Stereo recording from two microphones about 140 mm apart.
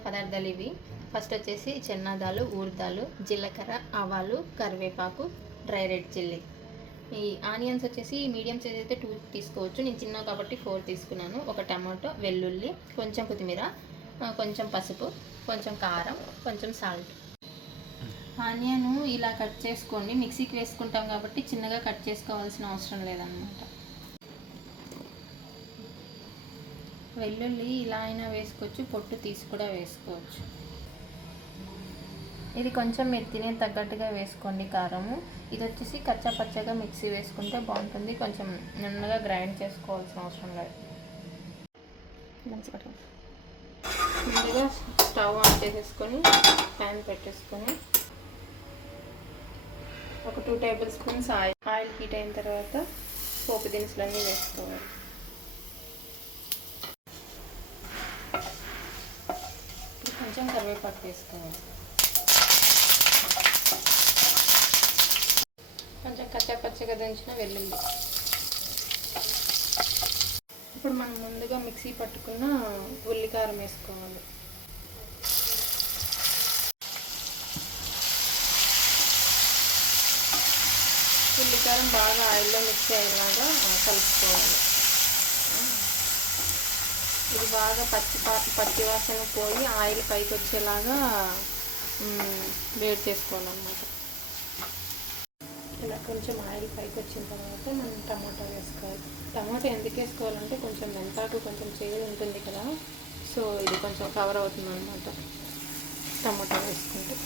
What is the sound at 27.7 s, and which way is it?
A woman's voice, 40° right (ahead or behind).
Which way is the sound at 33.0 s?
15° right (ahead or behind).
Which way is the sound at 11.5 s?
50° right (ahead or behind).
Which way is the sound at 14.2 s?
40° right (ahead or behind).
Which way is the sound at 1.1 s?
55° right (ahead or behind).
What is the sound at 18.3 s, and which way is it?
A woman's voice, 30° right (ahead or behind).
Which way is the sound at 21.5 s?
35° right (ahead or behind).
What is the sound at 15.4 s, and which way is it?
A woman's voice, 55° right (ahead or behind).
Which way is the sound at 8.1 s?
40° right (ahead or behind).